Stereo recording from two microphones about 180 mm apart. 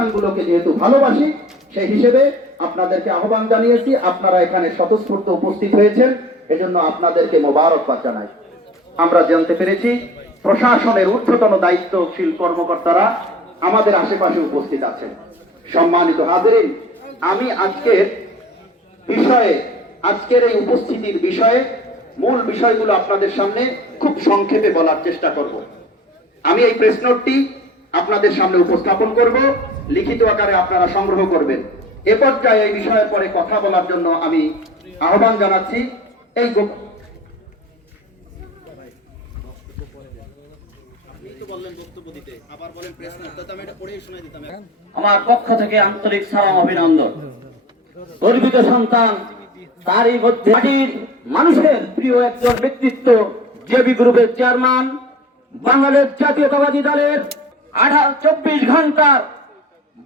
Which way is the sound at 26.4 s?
55° left (ahead or behind).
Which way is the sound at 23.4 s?
45° left (ahead or behind).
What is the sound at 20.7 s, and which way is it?
A man's voice, 40° left (ahead or behind).